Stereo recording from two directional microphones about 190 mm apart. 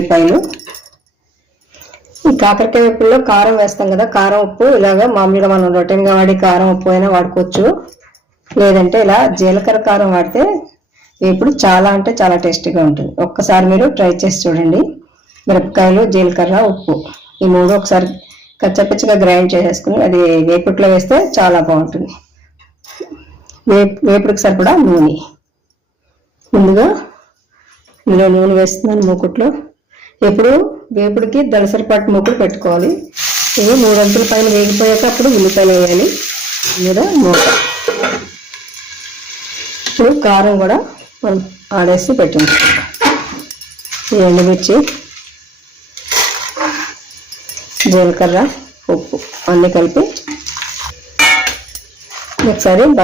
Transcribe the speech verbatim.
ఉల్లిపాయలు. ఈ కాకరకాయ వేపుల్లో కారం వేస్తాం కదా, కారం ఉప్పు ఇలాగా మామూలుగా మనం రొటీన్గా వాడి కారం ఉప్పు అయినా వాడుకోవచ్చు, లేదంటే ఇలా జీలకర్ర కారం వాడితే వేపుడు చాలా అంటే చాలా టేస్టీగా ఉంటుంది. ఒక్కసారి మీరు ట్రై చేసి చూడండి. మిరపకాయలు, జీలకర్ర, ఉప్పు ఈ మూడు ఒకసారి కచ్చపచ్చగా గ్రైండ్ చేసేసుకుని అది వేపుట్లో వేస్తే చాలా బాగుంటుంది. వేపు వేపుడికి సరిపడా నూనె. ముందుగా ఇందులో నూనె వేస్తున్నాను మూకుట్లో. ఎప్పుడు వేపుడికి దళసరిపాటు మూకుడు పెట్టుకోవాలి. ఇవి మూడంతుల పైన వేగిపోయాక అప్పుడు ఉల్లిపాయలు వేయాలి. మీద మూత. ఇప్పుడు కారం కూడా మనం ఆడేసి పెట్టింది. ఎండుమిర్చి, జీలకర్ర, ఉప్పు అన్నీ కలిపి ఒకసారి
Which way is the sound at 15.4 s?
20° right (ahead or behind).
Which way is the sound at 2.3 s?
25° right (ahead or behind).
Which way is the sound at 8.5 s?
20° right (ahead or behind).